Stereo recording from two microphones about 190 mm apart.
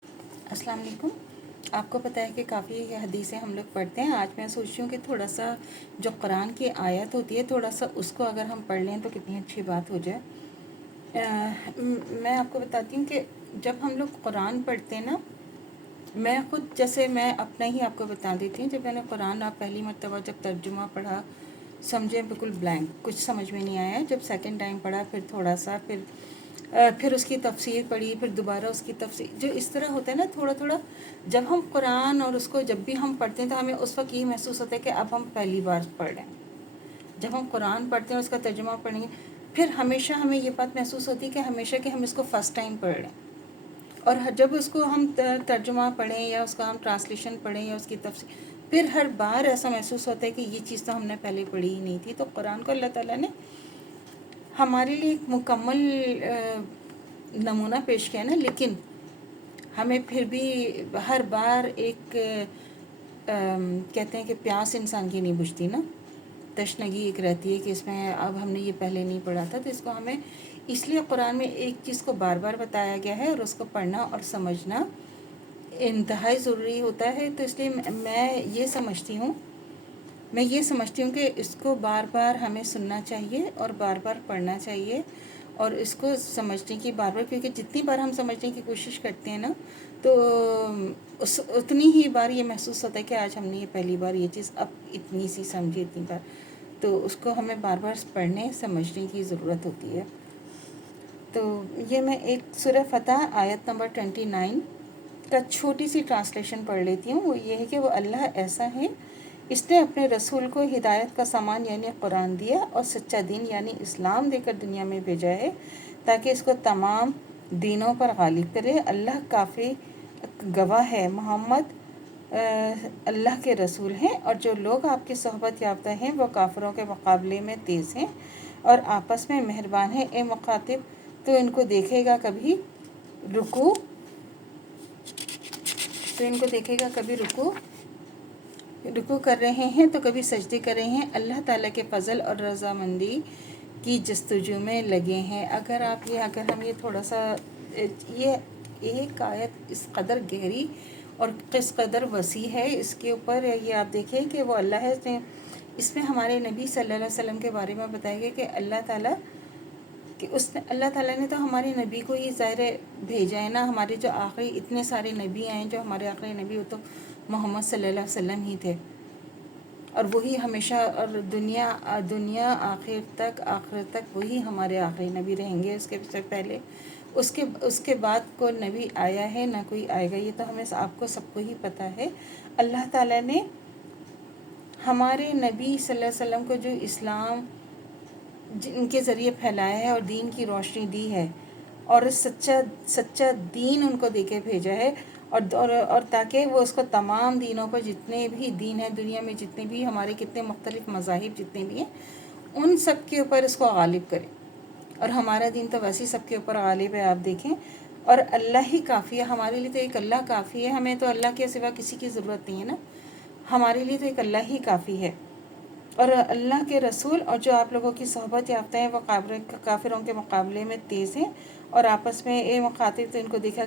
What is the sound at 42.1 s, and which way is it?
A woman's voice, 70° left (ahead or behind).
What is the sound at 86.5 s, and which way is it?
A woman's voice, 60° left (ahead or behind).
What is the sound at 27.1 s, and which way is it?
A woman's voice, 55° left (ahead or behind).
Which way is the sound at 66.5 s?
60° left (ahead or behind).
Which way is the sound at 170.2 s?
60° left (ahead or behind).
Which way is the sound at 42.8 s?
55° left (ahead or behind).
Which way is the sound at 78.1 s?
65° left (ahead or behind).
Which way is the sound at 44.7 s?
60° left (ahead or behind).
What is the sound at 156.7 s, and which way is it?
A woman's voice, 50° left (ahead or behind).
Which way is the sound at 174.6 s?
50° left (ahead or behind).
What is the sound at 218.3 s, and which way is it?
A woman's voice, 45° left (ahead or behind).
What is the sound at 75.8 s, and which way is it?
A woman's voice, 60° left (ahead or behind).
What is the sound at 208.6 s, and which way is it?
A woman's voice, 60° left (ahead or behind).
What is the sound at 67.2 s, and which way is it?
A woman's voice, 60° left (ahead or behind).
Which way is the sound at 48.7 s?
60° left (ahead or behind).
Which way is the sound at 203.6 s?
55° left (ahead or behind).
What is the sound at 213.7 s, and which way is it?
A woman's voice, 50° left (ahead or behind).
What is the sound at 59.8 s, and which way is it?
A woman's voice, 50° left (ahead or behind).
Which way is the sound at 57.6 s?
65° left (ahead or behind).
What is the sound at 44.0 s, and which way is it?
A woman's voice, 55° left (ahead or behind).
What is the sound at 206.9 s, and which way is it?
A woman's voice, 40° left (ahead or behind).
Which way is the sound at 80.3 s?
55° left (ahead or behind).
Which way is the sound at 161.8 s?
55° left (ahead or behind).